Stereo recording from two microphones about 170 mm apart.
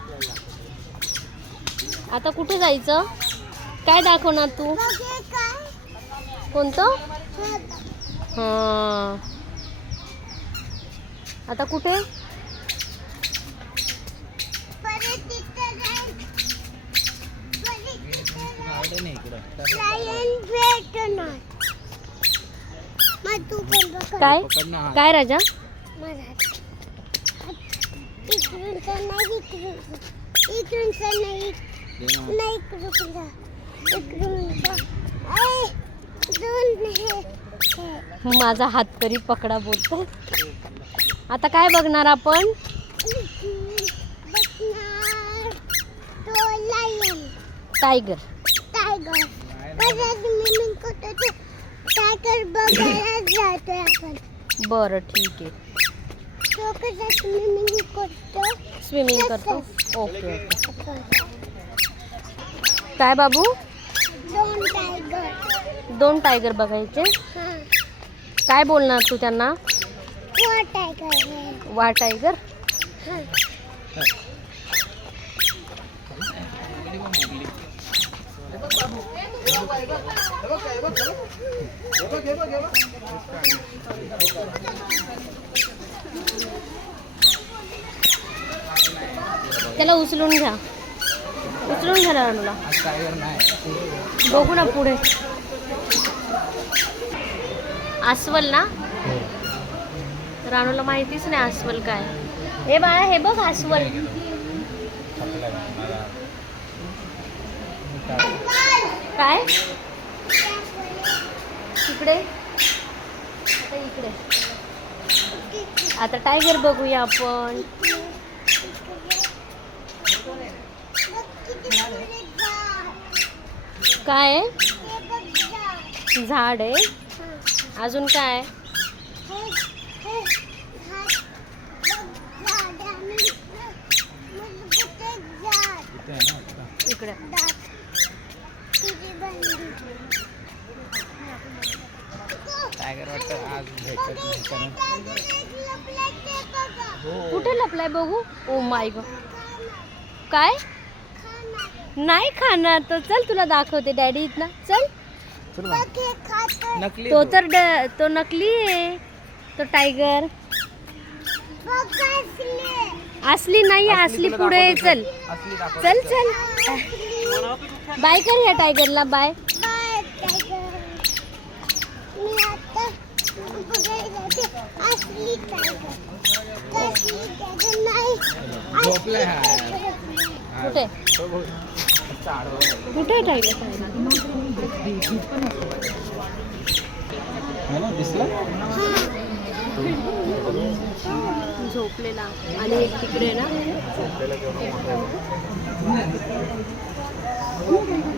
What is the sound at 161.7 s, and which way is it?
Speech, 15° right (ahead or behind).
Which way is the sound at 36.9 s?
15° left (ahead or behind).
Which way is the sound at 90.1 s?
15° right (ahead or behind).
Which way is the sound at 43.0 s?
40° left (ahead or behind).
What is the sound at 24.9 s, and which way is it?
Speech, 35° right (ahead or behind).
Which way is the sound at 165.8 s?
15° right (ahead or behind).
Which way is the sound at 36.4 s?
5° right (ahead or behind).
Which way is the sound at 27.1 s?
30° left (ahead or behind).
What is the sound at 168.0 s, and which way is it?
A child's voice, 25° right (ahead or behind).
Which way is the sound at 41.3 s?
25° right (ahead or behind).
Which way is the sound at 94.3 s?
15° right (ahead or behind).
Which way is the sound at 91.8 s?
10° right (ahead or behind).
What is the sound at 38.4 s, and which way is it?
Speech, 30° right (ahead or behind).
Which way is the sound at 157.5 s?
5° right (ahead or behind).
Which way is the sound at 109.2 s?
10° right (ahead or behind).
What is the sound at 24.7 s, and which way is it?
Speech, 50° right (ahead or behind).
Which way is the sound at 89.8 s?
30° right (ahead or behind).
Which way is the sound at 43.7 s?
55° left (ahead or behind).